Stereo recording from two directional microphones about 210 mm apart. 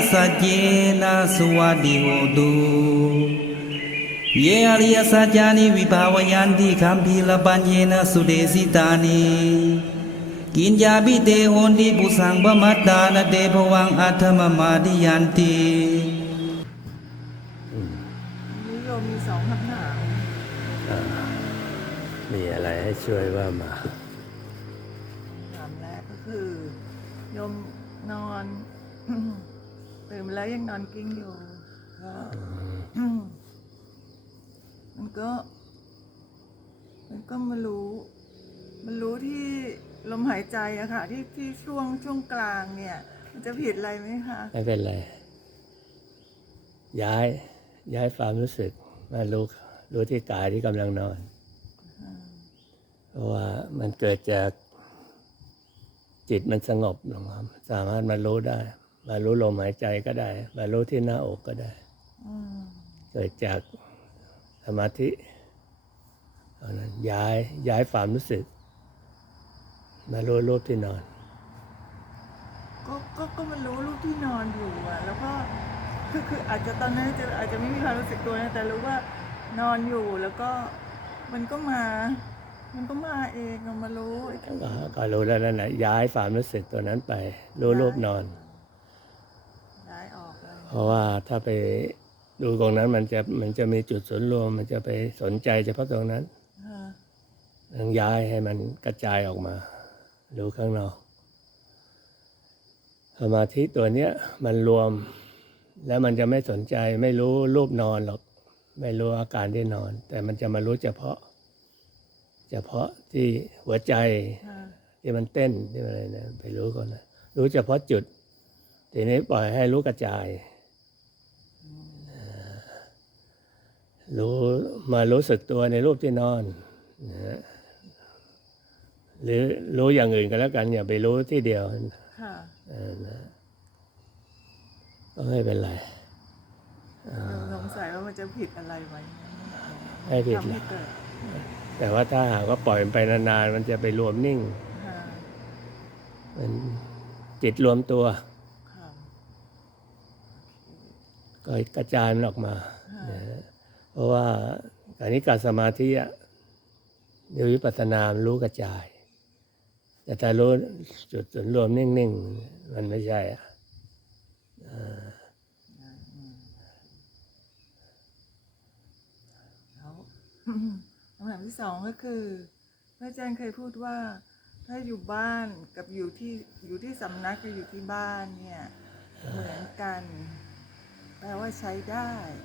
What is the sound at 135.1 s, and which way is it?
Speech, 30° right (ahead or behind).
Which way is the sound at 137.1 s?
15° right (ahead or behind).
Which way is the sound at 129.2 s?
25° right (ahead or behind).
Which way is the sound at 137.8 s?
10° left (ahead or behind).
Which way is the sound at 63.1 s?
30° right (ahead or behind).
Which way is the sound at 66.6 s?
30° right (ahead or behind).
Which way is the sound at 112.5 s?
30° right (ahead or behind).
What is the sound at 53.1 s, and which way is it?
Speech, 30° right (ahead or behind).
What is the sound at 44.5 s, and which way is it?
Speech, 25° right (ahead or behind).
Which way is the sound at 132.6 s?
25° right (ahead or behind).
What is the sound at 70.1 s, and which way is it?
Speech, 35° right (ahead or behind).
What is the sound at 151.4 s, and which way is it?
Speech, 25° right (ahead or behind).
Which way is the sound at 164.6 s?
25° right (ahead or behind).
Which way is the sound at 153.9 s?
30° right (ahead or behind).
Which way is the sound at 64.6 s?
35° right (ahead or behind).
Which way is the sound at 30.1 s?
5° left (ahead or behind).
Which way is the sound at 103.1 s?
25° right (ahead or behind).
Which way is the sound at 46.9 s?
25° right (ahead or behind).